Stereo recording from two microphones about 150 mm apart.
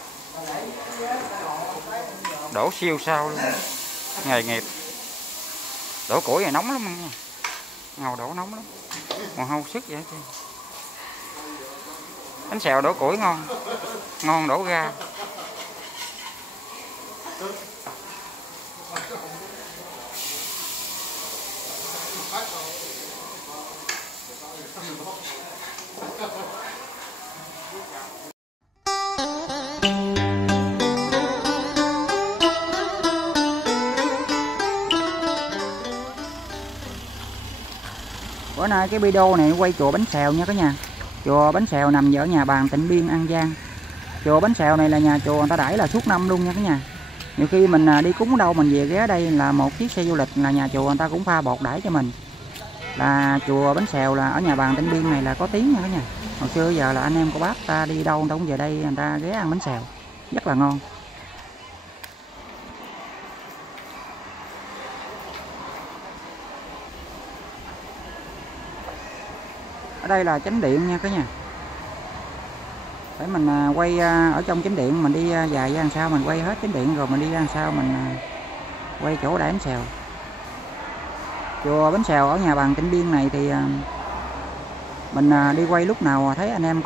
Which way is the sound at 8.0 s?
Centre (ahead or behind).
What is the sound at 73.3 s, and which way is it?
Speech, 10° right (ahead or behind).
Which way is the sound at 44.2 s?
10° right (ahead or behind).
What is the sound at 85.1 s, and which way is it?
Speech, 5° right (ahead or behind).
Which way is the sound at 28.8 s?
Centre (ahead or behind).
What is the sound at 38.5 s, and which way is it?
Speech, 15° right (ahead or behind).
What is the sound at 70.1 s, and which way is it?
Speech, 10° right (ahead or behind).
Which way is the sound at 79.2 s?
5° right (ahead or behind).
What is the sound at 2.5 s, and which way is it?
Speech, centre (ahead or behind).